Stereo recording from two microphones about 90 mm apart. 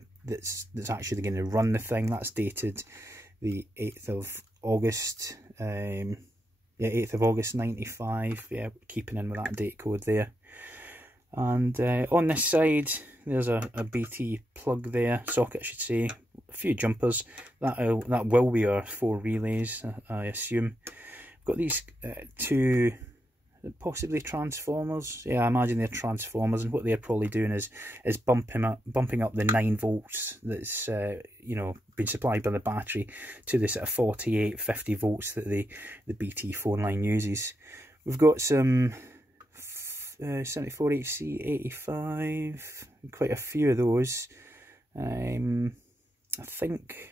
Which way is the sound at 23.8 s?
30° right (ahead or behind).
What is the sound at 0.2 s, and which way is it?
Speech, 35° right (ahead or behind).